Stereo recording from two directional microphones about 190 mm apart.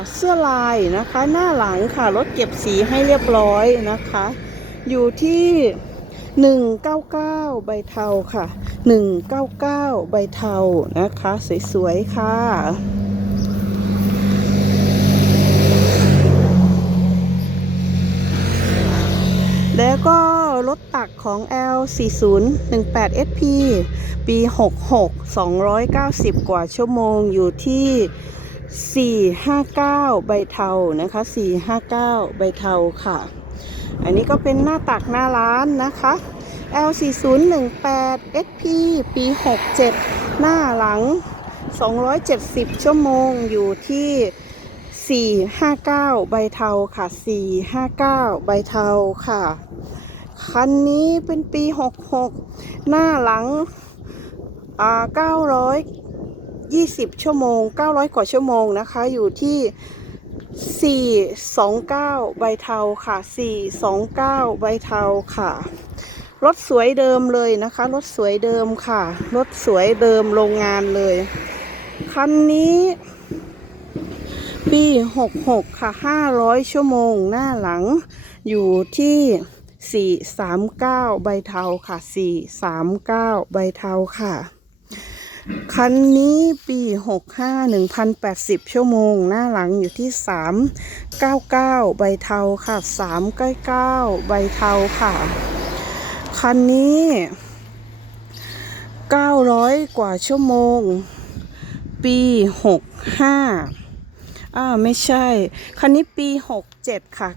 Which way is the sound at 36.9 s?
50° right (ahead or behind).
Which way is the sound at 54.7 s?
10° right (ahead or behind).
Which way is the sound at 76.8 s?
25° right (ahead or behind).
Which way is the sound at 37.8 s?
15° right (ahead or behind).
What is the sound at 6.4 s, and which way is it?
Speech, 20° right (ahead or behind).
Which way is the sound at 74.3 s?
25° right (ahead or behind).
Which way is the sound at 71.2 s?
60° right (ahead or behind).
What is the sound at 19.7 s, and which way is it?
Speech, 15° right (ahead or behind).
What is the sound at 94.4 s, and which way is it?
Speech, 60° right (ahead or behind).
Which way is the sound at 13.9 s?
60° right (ahead or behind).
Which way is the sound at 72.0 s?
10° right (ahead or behind).